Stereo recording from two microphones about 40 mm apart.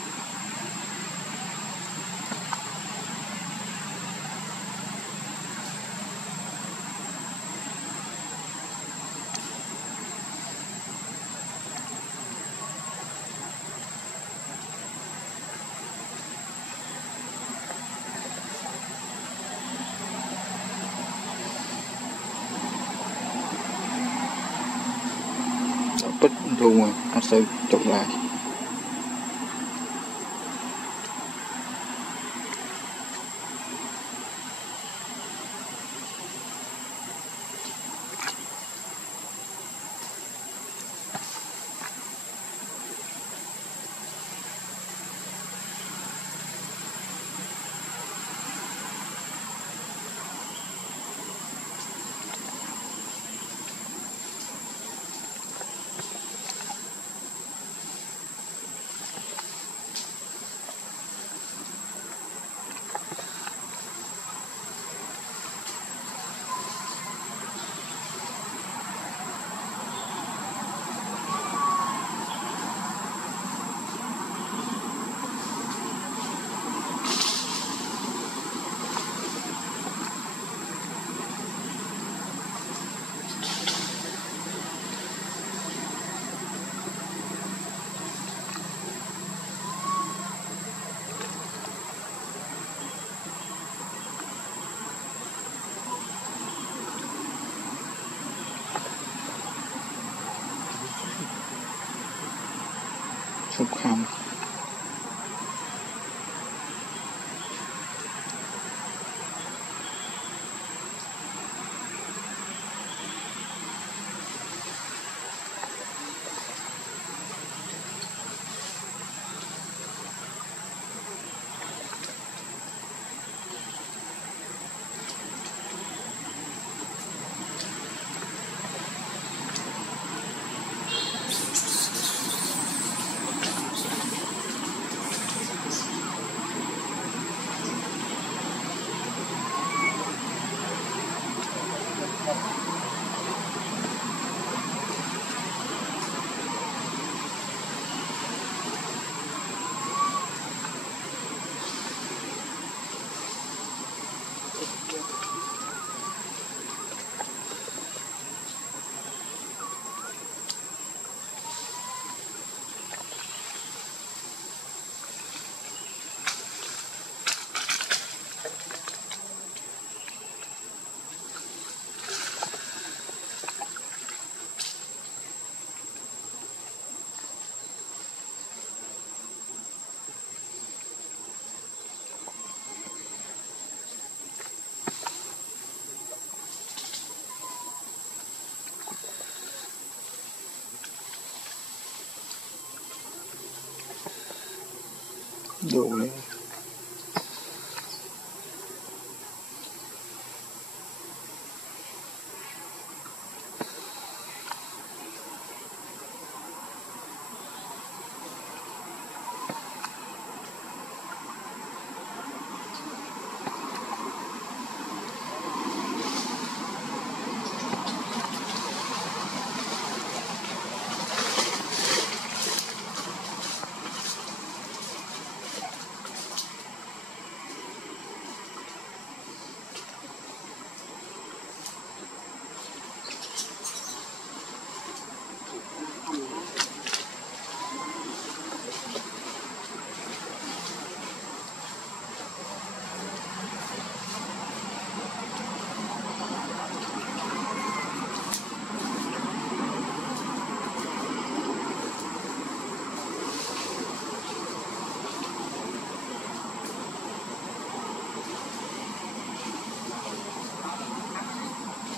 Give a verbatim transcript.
bích thu mà nó sẽ chụp lại. Chụp khám đủ lên.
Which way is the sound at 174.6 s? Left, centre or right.
Centre.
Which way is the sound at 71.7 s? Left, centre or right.
Centre.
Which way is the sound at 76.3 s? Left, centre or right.
Centre.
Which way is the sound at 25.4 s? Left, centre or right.
Centre.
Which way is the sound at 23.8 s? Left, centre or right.
Centre.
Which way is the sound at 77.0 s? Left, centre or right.
Left.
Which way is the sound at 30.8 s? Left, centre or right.
Centre.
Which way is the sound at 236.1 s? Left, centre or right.
Centre.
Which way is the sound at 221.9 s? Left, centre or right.
Centre.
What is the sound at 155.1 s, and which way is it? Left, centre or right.
Fire, centre.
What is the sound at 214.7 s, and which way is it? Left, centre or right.
Vehicle, centre.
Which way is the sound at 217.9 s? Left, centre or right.
Centre.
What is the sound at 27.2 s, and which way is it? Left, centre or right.
Speech, centre.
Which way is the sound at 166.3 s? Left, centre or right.
Centre.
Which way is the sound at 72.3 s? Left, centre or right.
Centre.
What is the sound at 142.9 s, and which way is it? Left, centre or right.
Vehicle, centre.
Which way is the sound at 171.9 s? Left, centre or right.
Centre.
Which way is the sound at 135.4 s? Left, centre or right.
Centre.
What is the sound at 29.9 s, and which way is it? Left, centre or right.
Vehicle, centre.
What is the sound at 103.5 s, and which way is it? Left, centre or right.
Insect, centre.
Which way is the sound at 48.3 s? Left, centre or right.
Centre.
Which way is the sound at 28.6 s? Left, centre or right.
Centre.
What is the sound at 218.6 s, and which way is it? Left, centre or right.
Vehicle, centre.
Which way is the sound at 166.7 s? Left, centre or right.
Centre.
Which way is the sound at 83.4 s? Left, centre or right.
Centre.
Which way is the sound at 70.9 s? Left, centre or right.
Centre.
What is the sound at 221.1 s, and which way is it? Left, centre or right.
Vehicle, centre.